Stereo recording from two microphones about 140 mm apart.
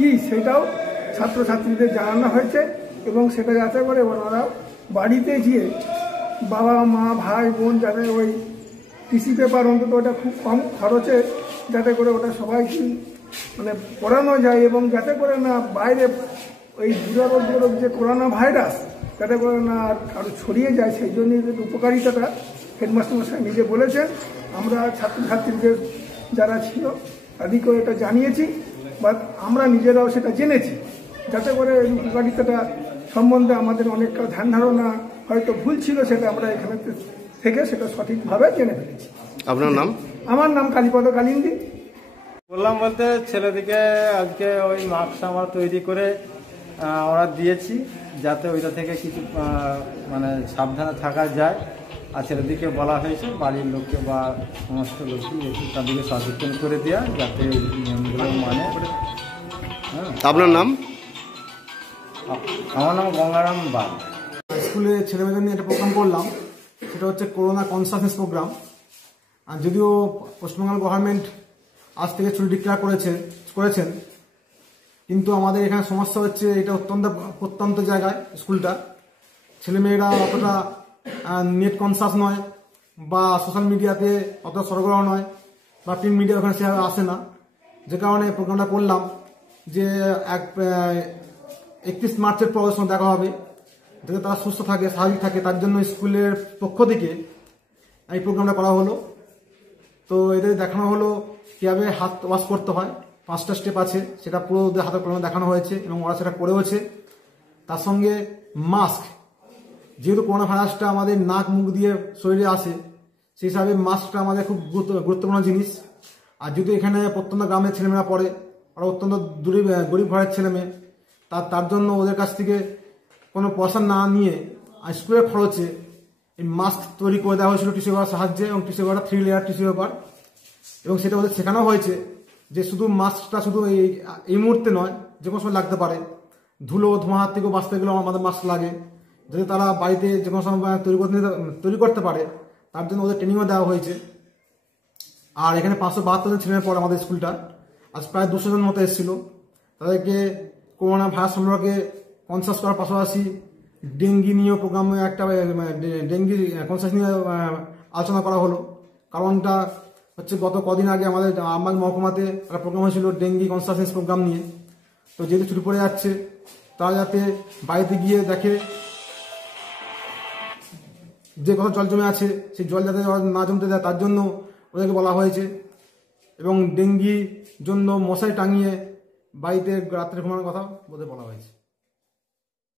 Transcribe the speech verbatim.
কি সেটাও ছাত্রছাত্রীদের জানানো হয়েছে এবং সেটা যাতে করে ওনারা বাড়িতে গিয়ে বাবা মা ভাই বোন যাতে ওই টিসি পেপার অন্তত ওটা খুব কম খরচে যাতে করে ওটা সবাইকে মানে পড়ানো যায় এবং যাতে করে না বাইরে ওই দুরারোগ্য যে করোনা ভাইরাস যাতে করে না আরও ছড়িয়ে যায় সেই জন্য উপকারিতাটা হেডমাস্টার মশাই নিজে বলেছেন। আমরা ছাত্রছাত্রীদের যারা ছিল তাদেরকেও এটা জানিয়েছি বা আমরা নিজেরাও সেটা জেনেছি যাতে করে উপকারিতাটা সম্বন্ধে আমাদের অনেকটা ধ্যান ধারণা হয়তো ভুল ছিল সেটা আমরা এখানে থেকে সেটা সঠিকভাবে জেনে ফেলেছি। আপনার নাম? আমার নাম কালীপদ কালিন্দী। বললাম বলতে ছেলেদিকে আজকে ওই মাস্ক আমরা তৈরি করে আমরা দিয়েছি যাতে ওইটা থেকে কিছু মানে সাবধানে থাকা যায় আর ছেলেদিকে বলা হয়েছে বাড়ির লোককে বা সমস্ত লোককে তাদেরকে সচেতন করে দেওয়া যাতে নিয়মগুলো মানে। আপনার নাম? আমার নাম গঙ্গারাম বাগ। স্কুলে ছেলেমেয়েদের নিয়ে একটা প্রোগ্রাম করলাম, সেটা হচ্ছে করোনা কনসাসনেস প্রোগ্রাম। আর যদিও পশ্চিমবঙ্গ গভর্নমেন্ট আজ থেকে ছুটি ডিক্লেয়ার করেছে করেছেন কিন্তু আমাদের এখানে সমস্যা হচ্ছে এটা অত্যন্ত প্রত্যন্ত জায়গায় স্কুলটা, ছেলেমেয়েরা অতটা নেট কনসাস নয় বা সোশ্যাল মিডিয়াতে অতটা সরবরাহ নয় বা প্রিন্ট মিডিয়া ওখানে সেভাবে আসে না, যে কারণে প্রোগ্রামটা করলাম যে এক একত্রিশ মার্চের পর ওদের সঙ্গে দেখা হবে যাতে তারা সুস্থ থাকে স্বাভাবিক থাকে, তার জন্য স্কুলের পক্ষ থেকে এই প্রোগ্রামটা করা হলো। তো এদের দেখানো হলো কীভাবে হাত ওয়াশ করতে হয়, পাঁচটা স্টেপ আছে সেটা পুরো ওদের হাতের কলমে দেখানো হয়েছে এবং ওরা সেটা করেওছে। তার সঙ্গে মাস্ক, যেহেতু করোনা ভাইরাসটা আমাদের নাক মুখ দিয়ে শরীরে আসে সেই হিসাবে মাস্কটা আমাদের খুব গুরুত্বপূর্ণ জিনিস। আর যদি এখানে প্রত্যন্ত গ্রামের ছেলেমেয়েরা পড়ে, ওরা অত্যন্ত দূরে গরিব ঘরের ছেলেমেয়ে, তার তার জন্য ওদের কাছ থেকে কোনো পয়সা না নিয়ে আর স্কুলের খরচে এই মাস্ক তৈরি করে দেওয়া হয়েছিল টিস্যু পেপারের সাহায্যে এবং টিস্যু পেপারটা থ্রি লেয়ার টিস্যু পেপার এবং সেটা ওদের শেখানো হয়েছে যে শুধু মাস্কটা শুধু এই এই মুহূর্তে নয় যে কোনো সময় লাগতে পারে, ধুলো ধোঁয়া থেকেও বাঁচতে গেলেও আমাদের মাস্ক লাগে, যাতে তারা বাড়িতে যে কোনো সময় তৈরি করতে তৈরি করতে পারে তার জন্য ওদের ট্রেনিংও দেওয়া হয়েছে। আর এখানে পাঁচশো বাহাত্তর জন ছেলেমেয়ে পড়ে আমাদের স্কুলটা, আজ প্রায় দুশো জন মতো এসেছিল। তাদেরকে করোনা ভাইরাস সম্পর্কে কনসাস করার পাশাপাশি ডেঙ্গি নিয়েও প্রোগ্রামে একটা ডেঙ্গি কনসাস নিয়ে আলোচনা করা হলো। কারণটা হচ্ছে গত কদিন আগে আমাদের আমবাগ মহকুমাতে একটা প্রোগ্রাম হয়েছিল ডেঙ্গি কনসাসনেস প্রোগ্রাম নিয়ে। তো যেহেতু ছুটি পড়ে যাচ্ছে তারা যাতে বাড়িতে গিয়ে দেখে যে কত জল জমে আছে সেই জল যাতে না জমতে দেয় তার জন্য ওদেরকে বলা হয়েছে এবং ডেঙ্গি জন্য মশারি টাঙিয়ে বাড়িতে রাত্রে ঘুমানোর কথা ওদের বলা হয়েছে।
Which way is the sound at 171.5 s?
5° left (ahead or behind).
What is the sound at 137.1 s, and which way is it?
A man's voice, 5° left (ahead or behind).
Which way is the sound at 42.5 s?
Centre (ahead or behind).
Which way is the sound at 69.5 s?
Centre (ahead or behind).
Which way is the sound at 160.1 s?
5° left (ahead or behind).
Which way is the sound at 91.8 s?
5° left (ahead or behind).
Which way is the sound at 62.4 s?
Centre (ahead or behind).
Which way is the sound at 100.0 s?
5° left (ahead or behind).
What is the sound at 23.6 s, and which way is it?
Speech, centre (ahead or behind).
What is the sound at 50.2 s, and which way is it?
Speech, centre (ahead or behind).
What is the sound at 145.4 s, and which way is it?
A man's voice, 5° left (ahead or behind).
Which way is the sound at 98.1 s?
5° left (ahead or behind).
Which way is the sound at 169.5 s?
20° right (ahead or behind).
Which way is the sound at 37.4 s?
5° left (ahead or behind).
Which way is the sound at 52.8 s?
Centre (ahead or behind).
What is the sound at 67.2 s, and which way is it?
Speech, 5° left (ahead or behind).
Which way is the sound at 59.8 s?
Centre (ahead or behind).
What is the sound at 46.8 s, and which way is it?
Speech, 5° left (ahead or behind).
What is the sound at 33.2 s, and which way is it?
Speech, centre (ahead or behind).